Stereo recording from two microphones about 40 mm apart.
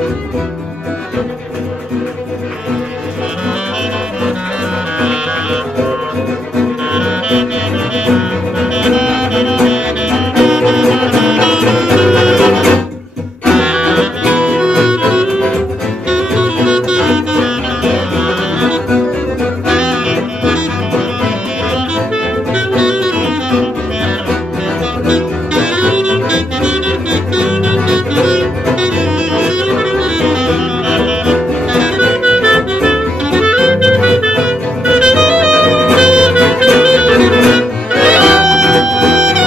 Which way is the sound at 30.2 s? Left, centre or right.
Centre.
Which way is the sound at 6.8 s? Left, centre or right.
Right.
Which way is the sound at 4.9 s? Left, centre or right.
Right.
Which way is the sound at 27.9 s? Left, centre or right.
Centre.